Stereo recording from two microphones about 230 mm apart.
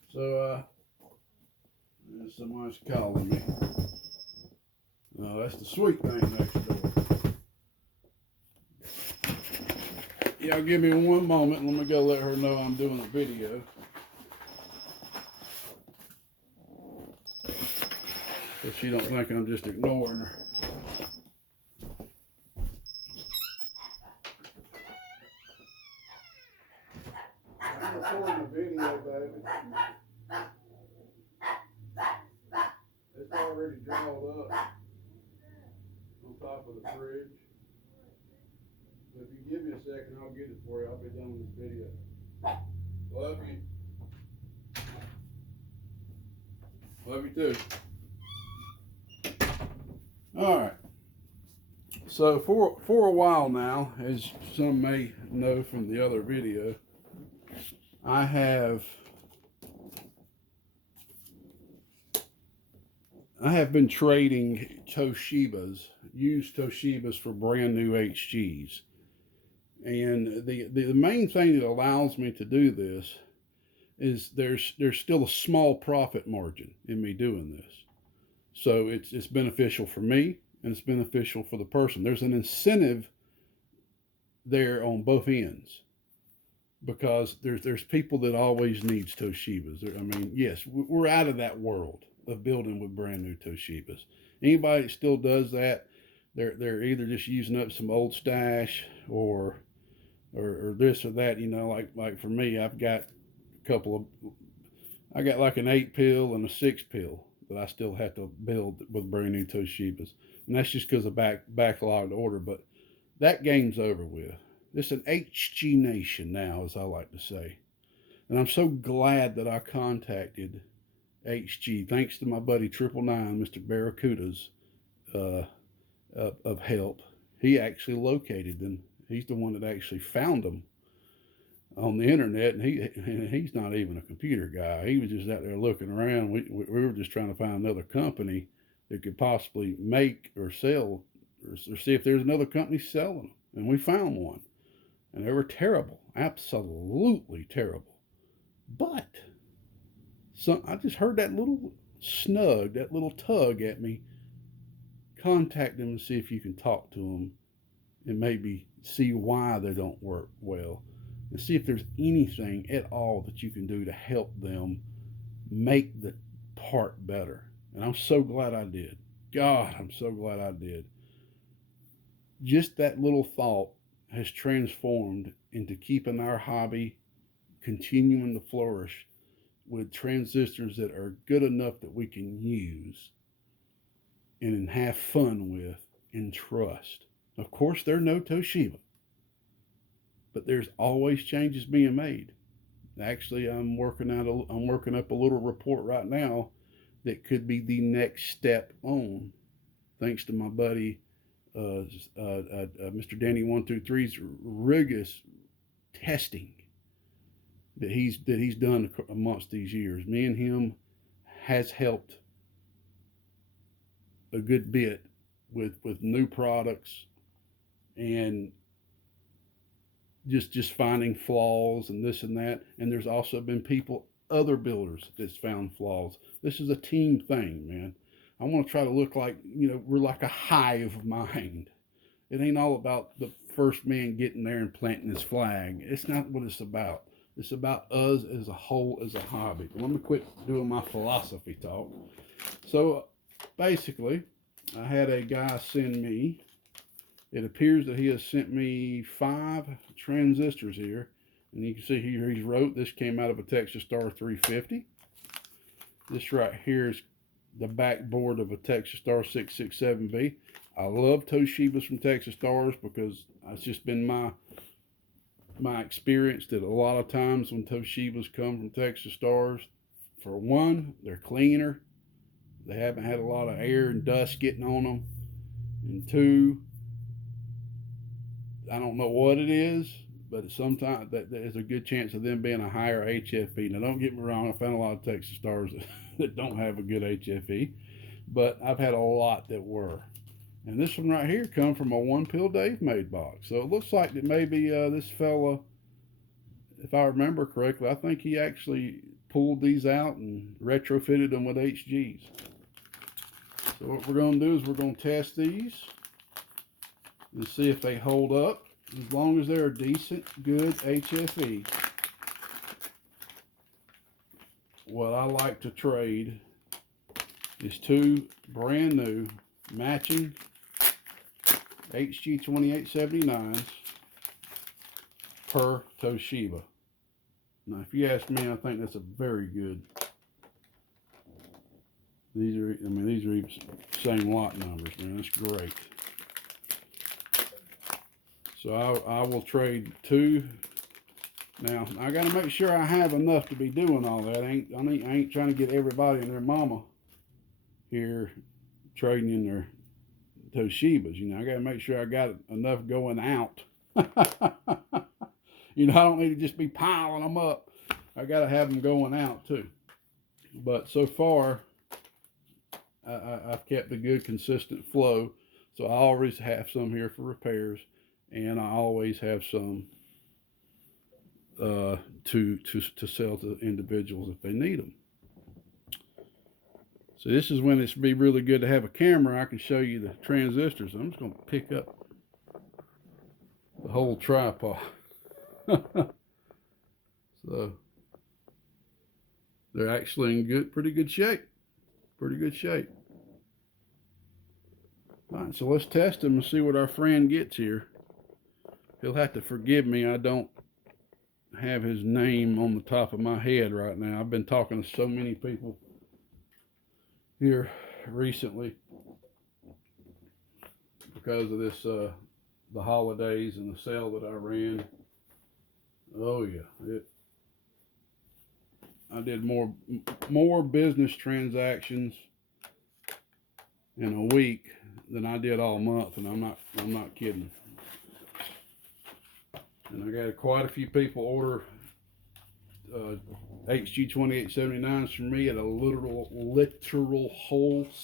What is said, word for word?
So, uh, somebody's calling me. No, that's the sweet thing next door. Y'all give me one moment. Let me go let her know I'm doing a video. So she don't think I'm just ignoring her. I'm recording a video, baby. It's already drawn up on top of the fridge. But if you give me a second, I'll get it for you. I'll be done with this video. Love you. Love you too. Alright. So for for a while now, as some may know from the other video, I have I have been trading Toshibas, used Toshibas for brand new H Gs. And the, the, the main thing that allows me to do this is there's there's still a small profit margin in me doing this. So it's it's beneficial for me and it's beneficial for the person. There's an incentive there on both ends. Because there's there's people that always needs Toshibas. I mean, yes, we're out of that world of building with brand new Toshibas. Anybody that still does that, they're they're either just using up some old stash or or, or this or that. You know, like like for me, I've got a couple of, I got like an eight pill and a six pill that I still have to build with brand new Toshibas, and that's just because of back backlogged order. But that game's over with. It's an H G nation now, as I like to say. And I'm so glad that I contacted H G, thanks to my buddy Triple Nine, Mister Barracudas, uh, of, of help. He actually located them. He's the one that actually found them on the internet, and he and he's not even a computer guy. He was just out there looking around. We, we were just trying to find another company that could possibly make or sell, or, or see if there's another company selling them. And we found one. And they were terrible, absolutely terrible. But so I just heard that little snug, that little tug at me. Contact them and see if you can talk to them and maybe see why they don't work well. And see if there's anything at all that you can do to help them make the part better. And I'm so glad I did. God, I'm so glad I did. Just that little thought has transformed into keeping our hobby continuing to flourish with transistors that are good enough that we can use and have fun with and trust. Of course, they're no Toshiba, but there's always changes being made. Actually, I'm working out a, I'm working up a little report right now that could be the next step on, thanks to my buddy Uh, uh, uh, uh, Mister Danny one two three's rigorous testing that he's that he's done amongst these years. Me and him has helped a good bit with with new products, and just just finding flaws and this and that. And there's also been people, other builders, that's found flaws. This is a team thing, man. I want to try to look like, you know, we're like a hive mind. It ain't all about the first man getting there and planting his flag. It's not what it's about. It's about us as a whole, as a hobby. But let me quit doing my philosophy talk. So basically, I had a guy send me, it appears that he has sent me five transistors here. And you can see here he's wrote, this came out of a Texas Star three fifty. This right here is the backboard of a Texas Star six sixty-seven B. I love Toshibas from Texas Stars because it's just been my my experience that a lot of times when Toshibas come from Texas Stars, for one, they're cleaner. They haven't had a lot of air and dust getting on them. And two, I don't know what it is, but sometimes that there's a good chance of them being a higher H F E. Now, don't get me wrong, I found a lot of Texas Stars that, that don't have a good H F E, but I've had a lot that were. And this one right here come from a One Pill Dave made box. So it looks like that maybe uh, this fella, if I remember correctly, I think he actually pulled these out and retrofitted them with H Gs. So what we're going to do is we're going to test these and see if they hold up. As long as they're a decent, good H F E. What I like to trade is two brand new matching H G twenty-eight seventy-nines per Toshiba. Now, if you ask me, I think that's a very good. These are, I mean, these are even same lot numbers, man. That's great. So I, I will trade two. Now, I got to make sure I have enough to be doing all that. I ain't, I ain't, I ain't trying to get everybody and their mama here trading in their Toshibas. You know, I got to make sure I got enough going out. You know, I don't need to just be piling them up. I got to have them going out too. But so far, I, I, I've kept a good consistent flow. So I always have some here for repairs, and I always have some uh, to to to sell to individuals if they need them. So this is when it's be really good to have a camera. I can show you the transistors. I'm just going to pick up the whole tripod. So they're actually in good, pretty good shape. Pretty good shape. All right, so let's test them and see what our friend gets here. He'll have to forgive me. I don't have his name on the top of my head right now. I've been talking to so many people here recently because of this, uh, the holidays and the sale that I ran. Oh yeah, it. I did more more business transactions in a week than I did all month, and I'm not I'm not kidding. And I got quite a few people order uh, H G twenty-eight seventy-nines from me at a literal literal wholesale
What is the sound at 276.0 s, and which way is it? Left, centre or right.
Speech, left.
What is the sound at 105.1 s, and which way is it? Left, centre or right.
Speech, left.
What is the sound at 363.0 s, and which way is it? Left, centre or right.
Speech, left.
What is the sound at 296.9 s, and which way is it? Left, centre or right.
Speech, left.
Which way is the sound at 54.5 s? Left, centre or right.
Left.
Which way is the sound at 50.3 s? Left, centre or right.
Right.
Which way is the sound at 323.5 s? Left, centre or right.
Centre.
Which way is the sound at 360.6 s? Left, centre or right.
Left.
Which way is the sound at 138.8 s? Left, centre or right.
Left.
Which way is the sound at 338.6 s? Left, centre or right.
Left.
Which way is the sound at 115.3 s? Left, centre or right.
Left.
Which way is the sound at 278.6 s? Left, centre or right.
Left.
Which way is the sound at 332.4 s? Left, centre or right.
Left.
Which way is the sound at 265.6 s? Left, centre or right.
Left.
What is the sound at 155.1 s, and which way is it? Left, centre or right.
Speech, left.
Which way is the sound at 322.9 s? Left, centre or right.
Left.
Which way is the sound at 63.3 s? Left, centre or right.
Left.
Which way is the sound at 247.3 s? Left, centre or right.
Left.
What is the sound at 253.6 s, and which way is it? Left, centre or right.
Speech, left.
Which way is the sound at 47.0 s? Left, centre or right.
Right.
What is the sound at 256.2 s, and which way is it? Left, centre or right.
Speech, left.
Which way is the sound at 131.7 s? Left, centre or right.
Left.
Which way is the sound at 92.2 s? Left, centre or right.
Left.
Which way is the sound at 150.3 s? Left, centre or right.
Left.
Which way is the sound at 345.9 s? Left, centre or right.
Left.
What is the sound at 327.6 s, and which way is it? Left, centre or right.
Speech, left.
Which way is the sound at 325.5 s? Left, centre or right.
Left.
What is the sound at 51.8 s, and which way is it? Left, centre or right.
Speech, centre.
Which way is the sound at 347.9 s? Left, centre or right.
Left.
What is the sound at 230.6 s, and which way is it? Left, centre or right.
Speech, left.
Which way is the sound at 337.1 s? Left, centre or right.
Left.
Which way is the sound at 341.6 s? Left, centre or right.
Left.